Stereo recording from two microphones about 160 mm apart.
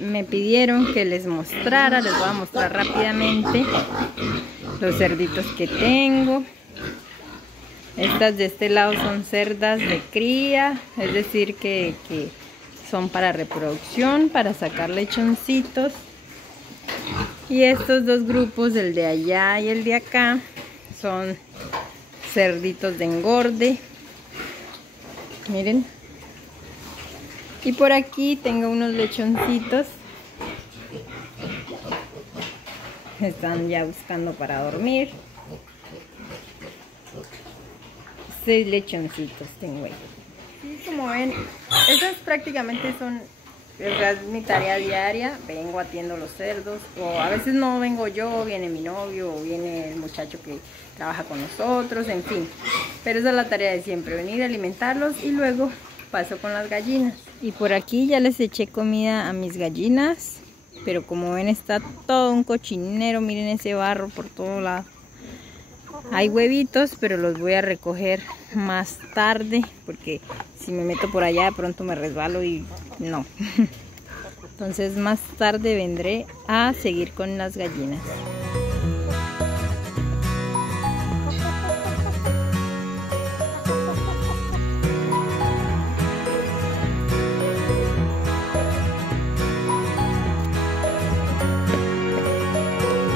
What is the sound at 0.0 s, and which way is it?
Speech, 20° right (ahead or behind).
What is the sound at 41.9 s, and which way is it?
Speech, 5° right (ahead or behind).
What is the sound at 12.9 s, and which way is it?
Speech, 5° left (ahead or behind).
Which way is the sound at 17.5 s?
10° right (ahead or behind).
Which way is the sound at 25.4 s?
25° right (ahead or behind).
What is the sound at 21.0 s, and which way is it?
Speech, 5° right (ahead or behind).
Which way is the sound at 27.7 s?
15° right (ahead or behind).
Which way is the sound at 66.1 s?
10° right (ahead or behind).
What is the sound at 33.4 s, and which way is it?
Speech, 40° left (ahead or behind).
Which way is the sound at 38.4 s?
25° left (ahead or behind).